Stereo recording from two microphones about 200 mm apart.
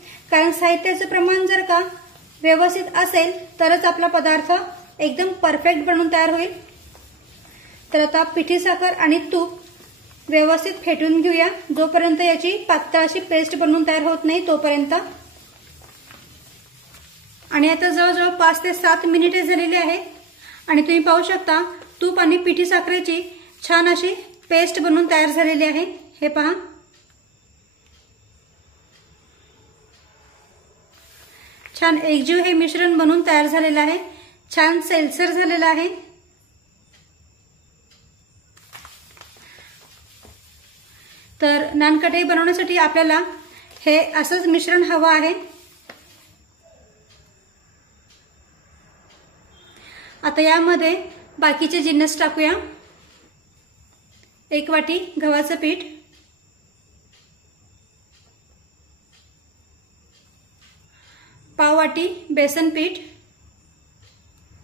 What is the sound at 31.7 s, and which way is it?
A woman's voice, 55° right (ahead or behind).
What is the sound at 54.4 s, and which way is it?
A woman's voice, 55° right (ahead or behind).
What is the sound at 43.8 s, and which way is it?
A woman's voice, 50° right (ahead or behind).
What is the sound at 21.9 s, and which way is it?
A woman's voice, 55° right (ahead or behind).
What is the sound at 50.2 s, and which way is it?
A woman's voice, 60° right (ahead or behind).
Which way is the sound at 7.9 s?
40° right (ahead or behind).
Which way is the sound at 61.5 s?
55° right (ahead or behind).